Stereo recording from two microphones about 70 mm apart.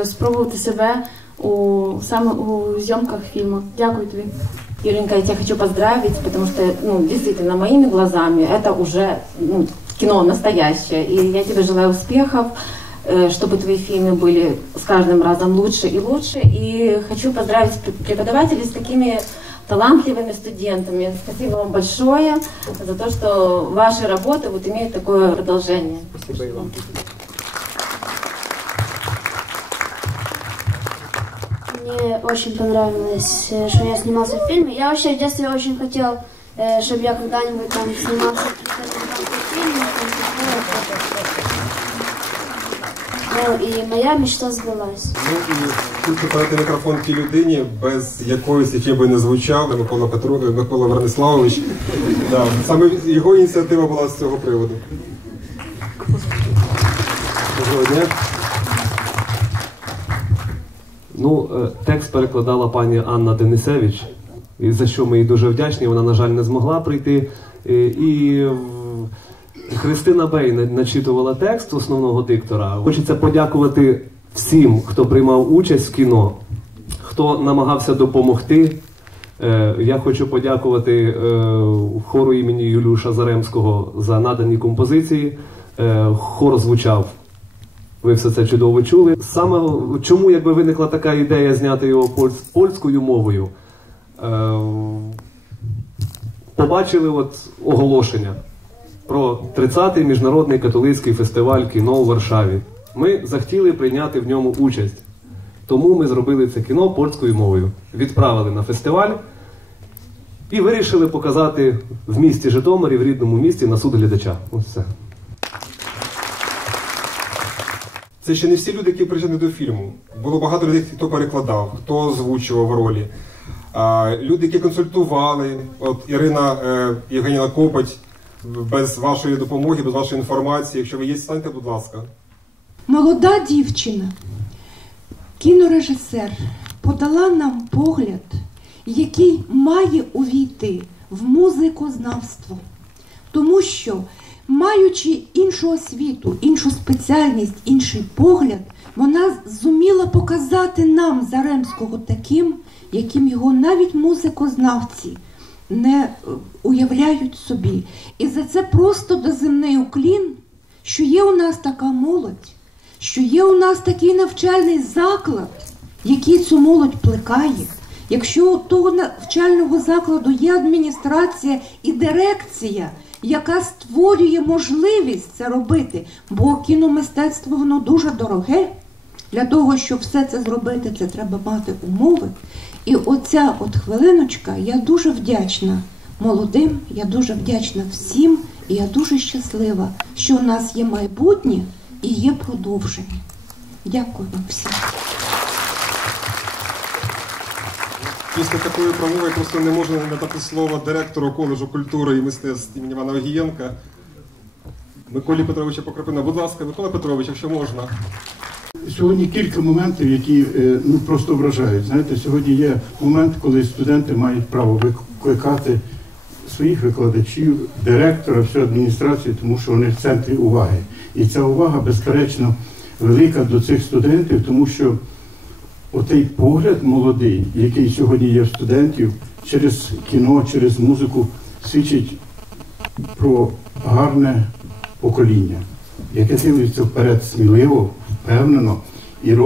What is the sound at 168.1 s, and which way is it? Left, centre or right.
A woman's voice, centre.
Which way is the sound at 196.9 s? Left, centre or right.
Left.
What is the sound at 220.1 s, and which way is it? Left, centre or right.
Speech, right.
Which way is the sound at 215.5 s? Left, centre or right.
Right.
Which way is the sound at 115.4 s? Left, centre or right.
Left.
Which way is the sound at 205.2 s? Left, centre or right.
Centre.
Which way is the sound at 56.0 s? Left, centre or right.
Right.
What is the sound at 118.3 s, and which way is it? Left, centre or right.
Speech, right.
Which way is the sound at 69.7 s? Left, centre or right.
Right.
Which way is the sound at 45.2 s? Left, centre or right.
Left.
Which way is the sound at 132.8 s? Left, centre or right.
Centre.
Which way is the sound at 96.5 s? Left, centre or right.
Right.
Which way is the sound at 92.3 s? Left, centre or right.
Right.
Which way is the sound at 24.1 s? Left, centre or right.
Centre.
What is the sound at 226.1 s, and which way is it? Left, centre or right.
Speech, right.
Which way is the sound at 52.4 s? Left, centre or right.
Right.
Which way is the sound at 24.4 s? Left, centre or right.
Right.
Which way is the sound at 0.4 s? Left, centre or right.
Right.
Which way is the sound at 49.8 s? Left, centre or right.
Right.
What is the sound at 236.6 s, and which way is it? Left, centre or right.
Speech, right.